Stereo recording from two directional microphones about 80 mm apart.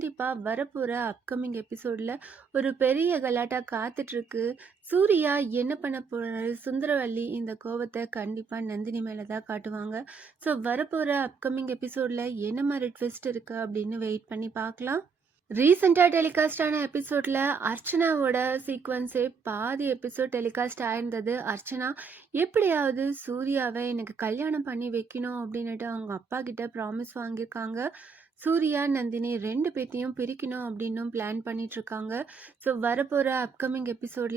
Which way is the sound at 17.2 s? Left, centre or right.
Right.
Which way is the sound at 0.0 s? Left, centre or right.
Right.